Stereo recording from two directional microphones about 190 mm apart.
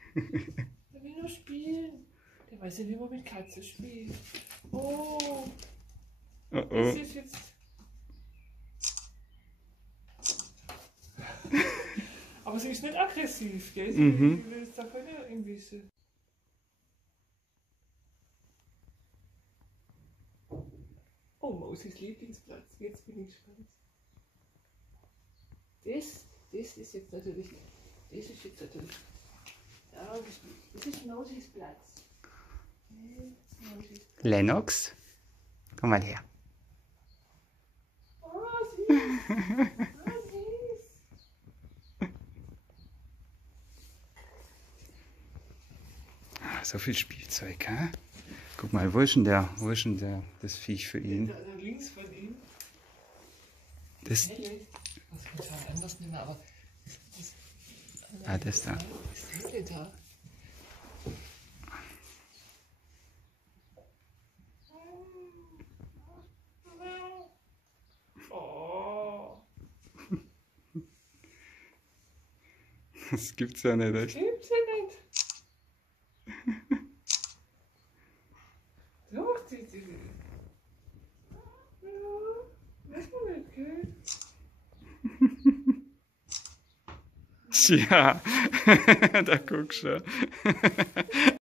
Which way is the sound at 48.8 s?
10° right (ahead or behind).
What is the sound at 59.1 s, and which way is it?
Speech, 50° right (ahead or behind).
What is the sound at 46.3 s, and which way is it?
Speech, 5° left (ahead or behind).